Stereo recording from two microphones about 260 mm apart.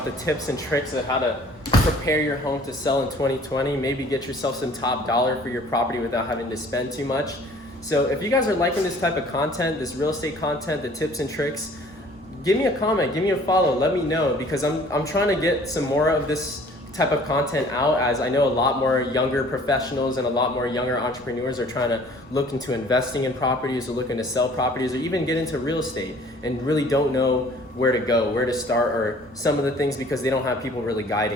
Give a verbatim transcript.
the tips and tricks of how to prepare your home to sell in twenty twenty, maybe get yourself some top dollar for your property without having to spend too much. So if you guys are liking this type of content, this real estate content, the tips and tricks, give me a comment, give me a follow, let me know, because I'm, I'm trying to get some more of this type of content out, as I know a lot more younger professionals and a lot more younger entrepreneurs are trying to look into investing in properties or looking to sell properties or even get into real estate and really don't know where to go, where to start, or some of the things because they don't have people really guiding.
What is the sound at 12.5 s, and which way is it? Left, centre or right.
Speech, centre.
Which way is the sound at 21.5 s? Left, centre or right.
Centre.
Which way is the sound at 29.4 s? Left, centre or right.
Centre.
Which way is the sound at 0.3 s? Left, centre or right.
Centre.